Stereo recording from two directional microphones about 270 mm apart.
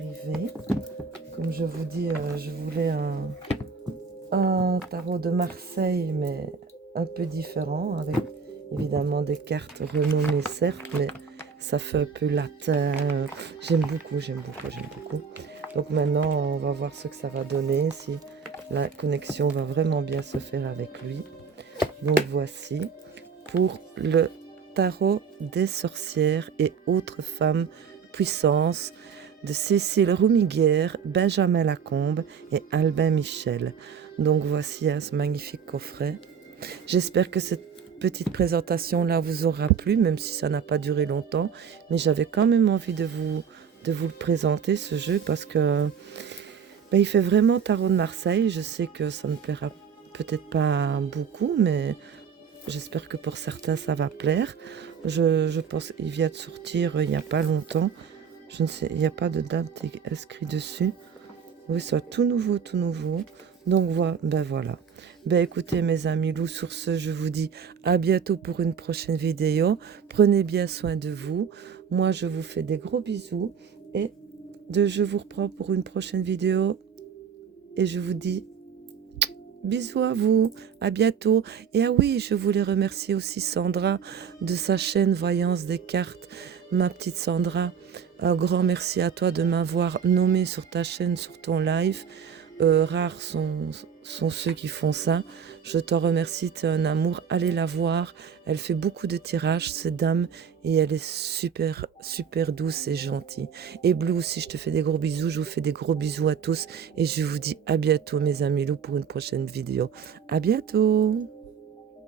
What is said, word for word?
Comme je vous dis, euh, je voulais un, un tarot de Marseille, mais un peu différent, avec évidemment des cartes renommées, certes, mais ça fait un peu latin. J'aime beaucoup, j'aime beaucoup, j'aime beaucoup. Donc maintenant, on va voir ce que ça va donner, si la connexion va vraiment bien se faire avec lui. Donc voici, pour le tarot des sorcières et autres femmes puissances, de Cécile Roumiguière, Benjamin Lacombe et Albin Michel. Donc voici hein, ce magnifique coffret. J'espère que cette petite présentation-là vous aura plu, même si ça n'a pas duré longtemps. Mais j'avais quand même envie de vous, de vous le présenter, ce jeu, parce que ben, il fait vraiment tarot de Marseille. Je sais que ça ne plaira peut-être pas beaucoup, mais j'espère que pour certains, ça va plaire. Je, je pense qu'il vient de sortir il n'y a pas longtemps. Je ne sais, il n'y a pas de date inscrite dessus. Oui, c'est tout nouveau, tout nouveau. Donc, voilà, ben voilà. Ben écoutez, mes amis loups, sur ce, je vous dis à bientôt pour une prochaine vidéo. Prenez bien soin de vous. Moi, je vous fais des gros bisous. Et de, je vous reprends pour une prochaine vidéo. Et je vous dis bisous à vous, à bientôt. Et ah oui, je voulais remercier aussi Sandra de sa chaîne Voyance des cartes. Ma petite Sandra, un grand merci à toi de m'avoir nommé sur ta chaîne, sur ton live. Euh, rares sont, sont ceux qui font ça. Je t'en remercie, tu es un amour. Allez la voir. Elle fait beaucoup de tirages, cette dame, et elle est super, super douce et gentille. Et Blue aussi, je te fais des gros bisous. Je vous fais des gros bisous à tous. Et je vous dis à bientôt, mes amis loups, pour une prochaine vidéo. À bientôt.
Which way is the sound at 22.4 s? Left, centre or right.
Right.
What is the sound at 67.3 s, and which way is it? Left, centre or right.
Speech, right.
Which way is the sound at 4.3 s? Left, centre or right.
Right.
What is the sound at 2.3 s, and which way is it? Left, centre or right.
Speech, right.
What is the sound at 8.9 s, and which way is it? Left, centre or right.
Speech, right.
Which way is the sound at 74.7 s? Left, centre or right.
Right.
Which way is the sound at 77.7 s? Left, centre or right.
Right.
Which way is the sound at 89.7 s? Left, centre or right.
Right.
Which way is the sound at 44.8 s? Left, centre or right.
Right.